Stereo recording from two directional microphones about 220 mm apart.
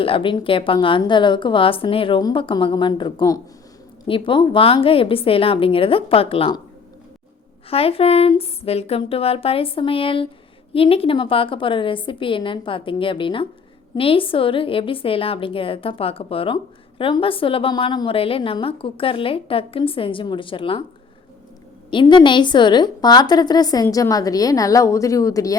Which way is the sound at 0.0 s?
25° left (ahead or behind).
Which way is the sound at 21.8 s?
20° left (ahead or behind).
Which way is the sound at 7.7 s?
25° left (ahead or behind).